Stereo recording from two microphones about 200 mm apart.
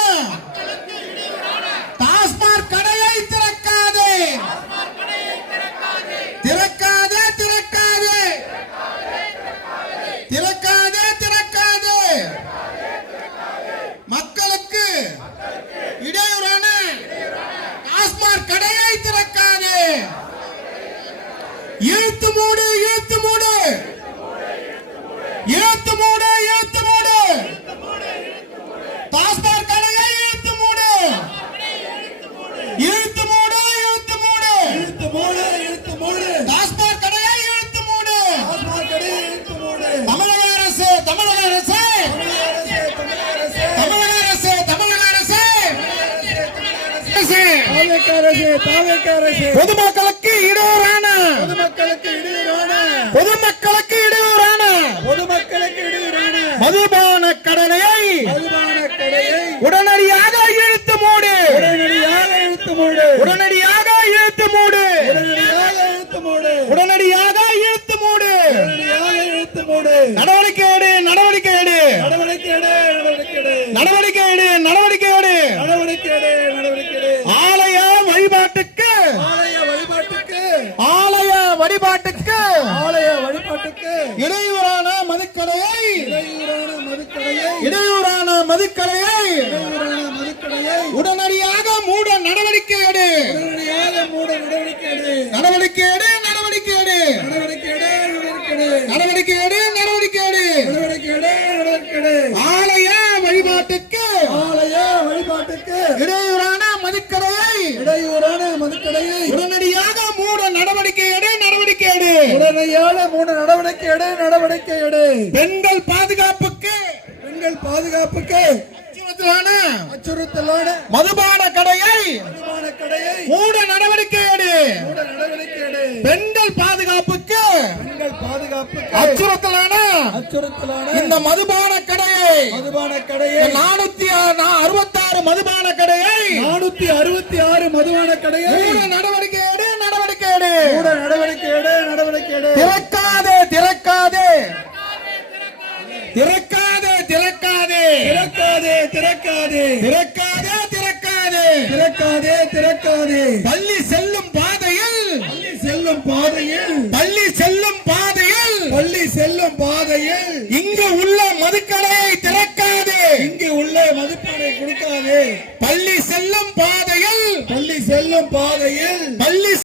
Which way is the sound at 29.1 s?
45° right (ahead or behind).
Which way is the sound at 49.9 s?
75° right (ahead or behind).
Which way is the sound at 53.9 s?
70° right (ahead or behind).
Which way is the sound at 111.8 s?
40° right (ahead or behind).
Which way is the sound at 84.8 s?
15° left (ahead or behind).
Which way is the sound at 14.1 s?
50° right (ahead or behind).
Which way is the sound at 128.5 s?
20° right (ahead or behind).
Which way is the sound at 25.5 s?
40° right (ahead or behind).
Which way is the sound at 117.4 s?
55° right (ahead or behind).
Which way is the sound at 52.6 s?
90° right.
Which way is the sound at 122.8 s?
40° right (ahead or behind).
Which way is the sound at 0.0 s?
45° right (ahead or behind).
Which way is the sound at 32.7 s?
35° right (ahead or behind).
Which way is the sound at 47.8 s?
90° right.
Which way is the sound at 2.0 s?
45° right (ahead or behind).